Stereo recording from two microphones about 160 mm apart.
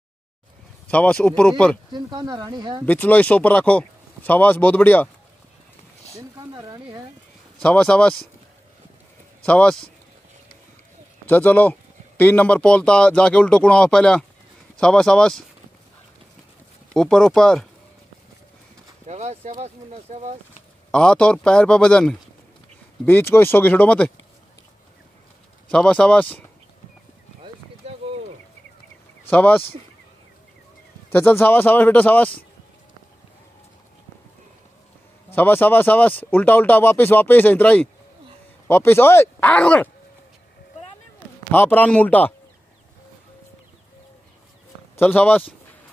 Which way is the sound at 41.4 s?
10° left (ahead or behind).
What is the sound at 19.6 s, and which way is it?
Speech, 40° right (ahead or behind).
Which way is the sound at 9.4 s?
5° left (ahead or behind).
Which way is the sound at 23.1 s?
15° left (ahead or behind).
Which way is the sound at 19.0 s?
45° right (ahead or behind).